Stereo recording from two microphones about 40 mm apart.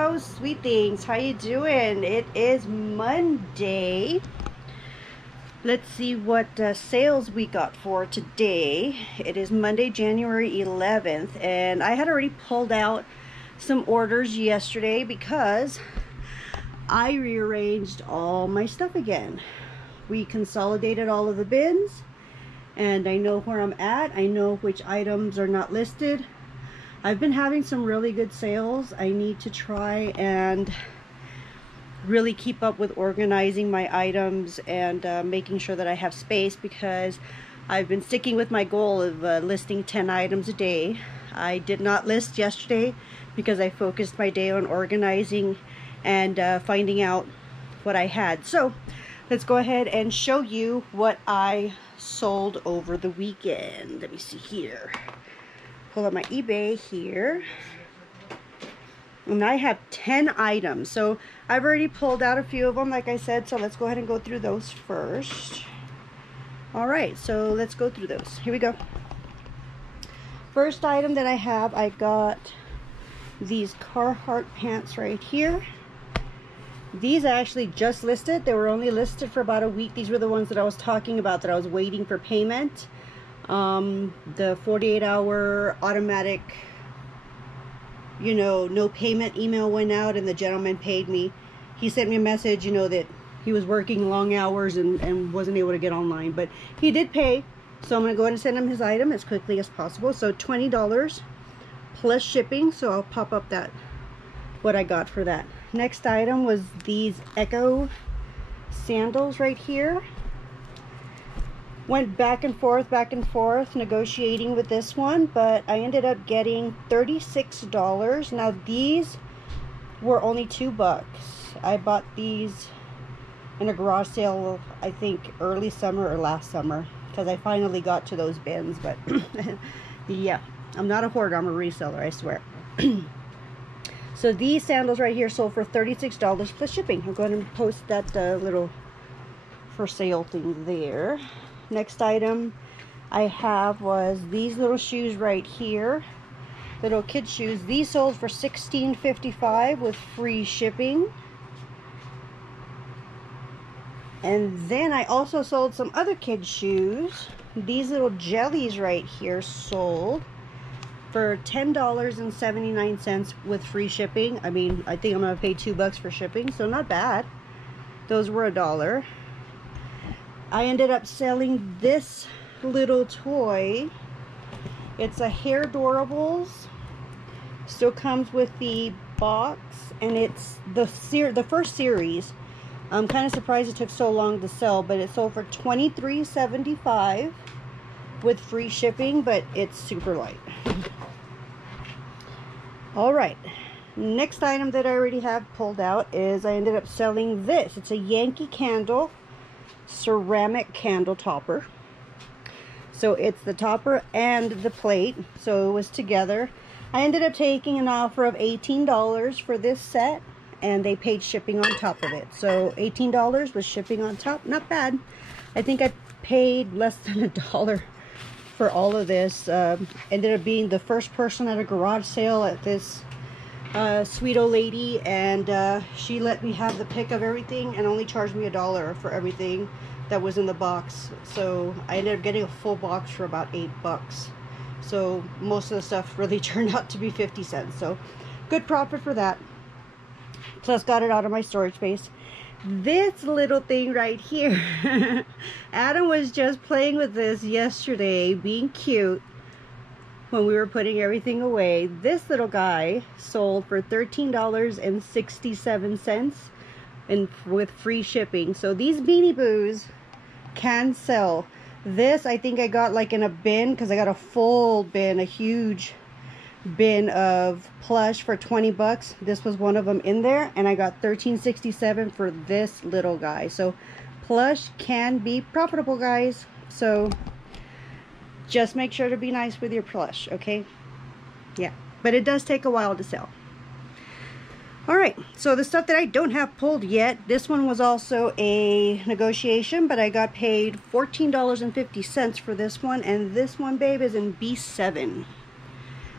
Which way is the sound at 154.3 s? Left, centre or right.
Left.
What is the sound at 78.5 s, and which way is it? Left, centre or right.
Speech, left.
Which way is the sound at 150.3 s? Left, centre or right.
Left.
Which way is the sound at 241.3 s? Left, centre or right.
Right.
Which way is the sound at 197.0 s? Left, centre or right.
Left.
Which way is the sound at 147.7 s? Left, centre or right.
Left.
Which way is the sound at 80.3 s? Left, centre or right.
Left.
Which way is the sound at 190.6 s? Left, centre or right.
Left.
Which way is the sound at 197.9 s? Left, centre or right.
Left.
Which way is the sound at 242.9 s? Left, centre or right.
Left.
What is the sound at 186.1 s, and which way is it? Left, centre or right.
A woman's voice, left.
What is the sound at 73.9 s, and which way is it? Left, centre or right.
Speech, right.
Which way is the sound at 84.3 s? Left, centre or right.
Left.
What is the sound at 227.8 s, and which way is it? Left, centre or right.
Speech, centre.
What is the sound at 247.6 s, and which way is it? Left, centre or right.
Speech, left.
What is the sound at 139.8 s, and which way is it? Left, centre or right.
Speech, centre.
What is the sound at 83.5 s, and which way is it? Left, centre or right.
Speech, left.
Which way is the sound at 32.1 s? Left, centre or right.
Left.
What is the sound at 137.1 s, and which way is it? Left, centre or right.
Speech, left.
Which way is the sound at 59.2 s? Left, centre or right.
Centre.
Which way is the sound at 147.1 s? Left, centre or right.
Left.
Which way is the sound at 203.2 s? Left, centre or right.
Right.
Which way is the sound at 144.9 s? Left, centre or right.
Left.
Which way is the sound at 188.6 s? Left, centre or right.
Left.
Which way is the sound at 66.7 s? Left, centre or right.
Centre.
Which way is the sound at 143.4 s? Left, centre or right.
Right.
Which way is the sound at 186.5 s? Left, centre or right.
Left.